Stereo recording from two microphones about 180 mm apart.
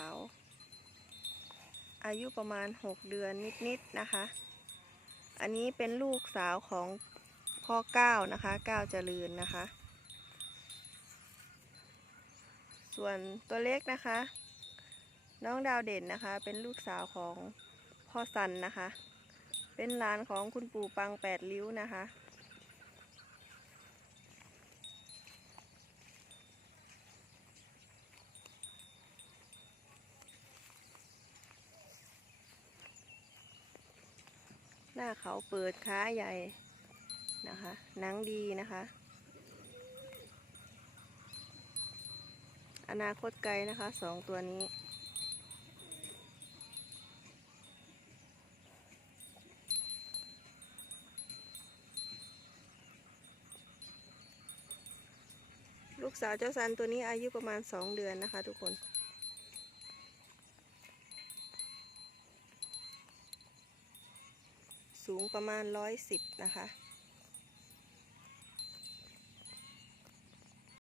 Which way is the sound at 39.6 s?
55° right (ahead or behind).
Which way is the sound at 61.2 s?
55° right (ahead or behind).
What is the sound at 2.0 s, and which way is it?
Speech, 5° right (ahead or behind).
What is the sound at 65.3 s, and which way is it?
Speech, 20° right (ahead or behind).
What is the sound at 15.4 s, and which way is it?
Speech, 5° right (ahead or behind).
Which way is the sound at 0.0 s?
Centre (ahead or behind).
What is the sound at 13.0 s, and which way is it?
Speech, 5° right (ahead or behind).